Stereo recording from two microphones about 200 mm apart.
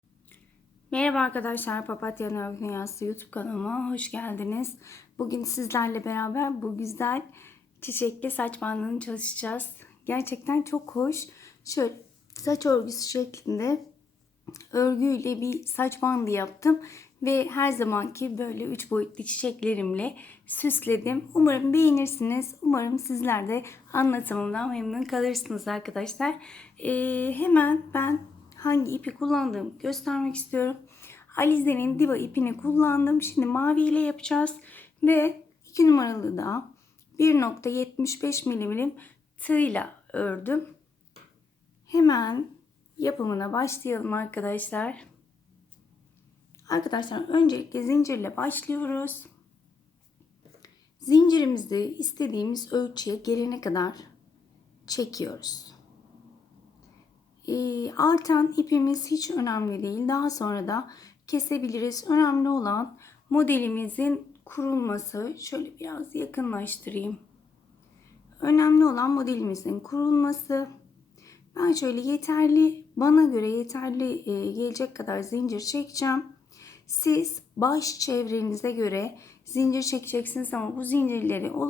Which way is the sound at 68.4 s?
15° left (ahead or behind).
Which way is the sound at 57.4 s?
15° left (ahead or behind).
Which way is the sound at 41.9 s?
20° left (ahead or behind).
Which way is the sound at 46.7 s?
20° left (ahead or behind).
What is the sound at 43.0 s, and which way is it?
Speech, 15° left (ahead or behind).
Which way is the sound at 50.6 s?
20° left (ahead or behind).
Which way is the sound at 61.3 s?
15° left (ahead or behind).